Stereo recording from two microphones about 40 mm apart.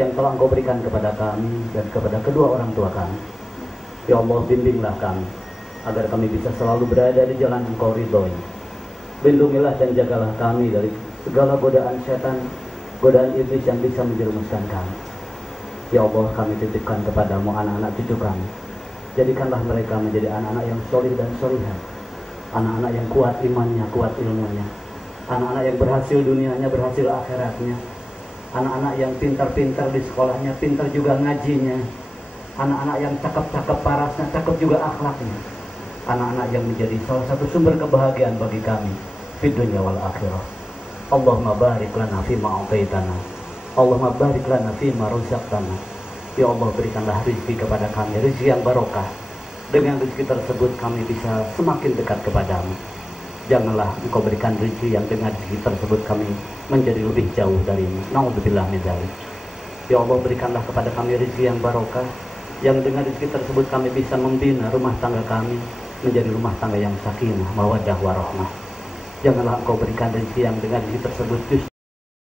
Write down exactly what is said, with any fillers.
yang telah Engkau berikan kepada kami dan kepada kedua orang tua kami. Ya Allah, bimbinglah kami agar kami bisa selalu berada di jalan Engkau ridhoi. Lindungilah dan jagalah kami dari segala godaan setan, godaan iblis yang bisa menjerumuskan kami. Ya Allah, kami titipkan kepadamu anak-anak cucu kami. Jadikanlah mereka menjadi anak-anak yang solih dan solihah, anak-anak yang kuat imannya, kuat ilmunya, anak-anak yang berhasil dunianya, berhasil akhiratnya, anak-anak yang pintar-pintar di sekolahnya, pintar juga ngajinya, anak-anak yang cakep-cakep parasnya, cakep juga akhlaknya, anak-anak yang menjadi salah satu sumber kebahagiaan bagi kami di dunia wal akhirah. Allahumma barik lana fima a'taitana, Allahumma barik lana fima razaqtana. Ya Allah, berikanlah rezeki kepada kami, rezeki yang barokah. Dengan rezeki tersebut kami bisa semakin dekat kepadamu. Janganlah Engkau berikan rezeki yang dengan rezeki tersebut kami menjadi lebih jauh darimu. Na'udzubillah min dzalik. Ya Allah, berikanlah kepada kami rezeki yang barokah, yang dengan rezeki tersebut kami bisa membina rumah tangga kami menjadi rumah tangga yang sakinah, mawaddah warahmah. Janganlah Engkau berikan rezeki yang dengan rezeki tersebut justru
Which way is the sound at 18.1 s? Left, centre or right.
Centre.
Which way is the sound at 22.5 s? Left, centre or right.
Centre.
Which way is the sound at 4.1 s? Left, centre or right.
Centre.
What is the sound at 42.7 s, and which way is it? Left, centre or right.
A man's voice, centre.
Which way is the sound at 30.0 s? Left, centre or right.
Left.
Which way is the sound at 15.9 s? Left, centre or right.
Centre.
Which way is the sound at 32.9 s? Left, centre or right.
Left.